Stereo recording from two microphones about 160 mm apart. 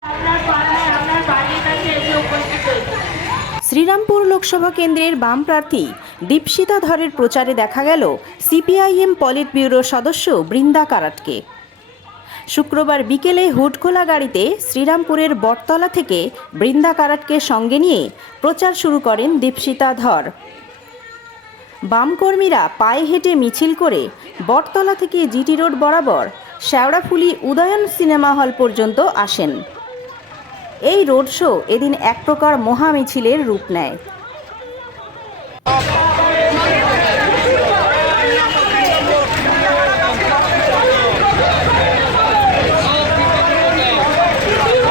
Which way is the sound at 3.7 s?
40° left (ahead or behind).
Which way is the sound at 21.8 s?
30° left (ahead or behind).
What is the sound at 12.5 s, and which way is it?
Speech, 40° left (ahead or behind).